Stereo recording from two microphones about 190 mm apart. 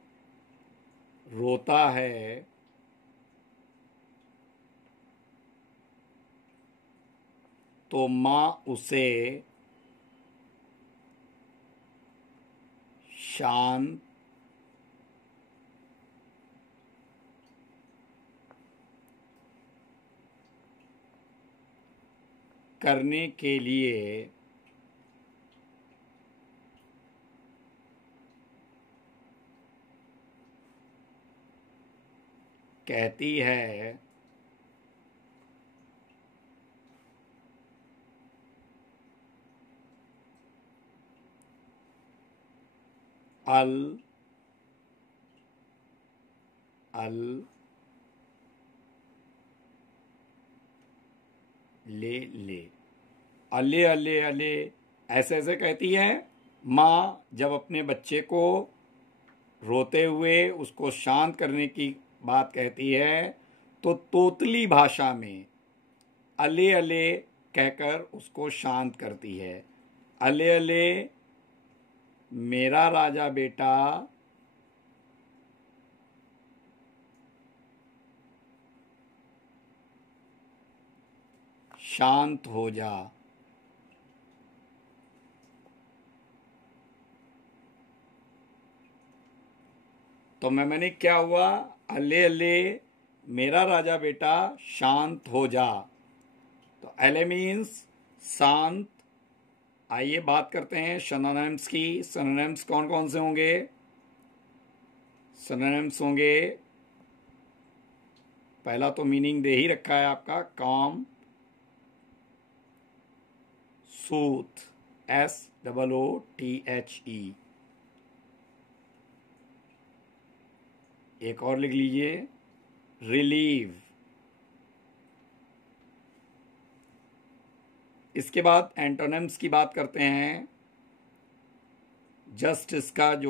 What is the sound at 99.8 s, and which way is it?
Speech, 45° left (ahead or behind).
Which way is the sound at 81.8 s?
40° left (ahead or behind).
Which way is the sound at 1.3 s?
45° left (ahead or behind).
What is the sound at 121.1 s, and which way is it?
Speech, 40° left (ahead or behind).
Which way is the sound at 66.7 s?
40° left (ahead or behind).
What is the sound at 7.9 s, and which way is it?
Speech, 40° left (ahead or behind).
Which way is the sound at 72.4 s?
40° left (ahead or behind).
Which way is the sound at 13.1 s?
45° left (ahead or behind).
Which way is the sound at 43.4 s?
40° left (ahead or behind).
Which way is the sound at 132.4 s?
45° left (ahead or behind).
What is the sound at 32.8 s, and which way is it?
Speech, 45° left (ahead or behind).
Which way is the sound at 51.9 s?
40° left (ahead or behind).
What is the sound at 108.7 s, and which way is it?
Speech, 40° left (ahead or behind).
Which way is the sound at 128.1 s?
45° left (ahead or behind).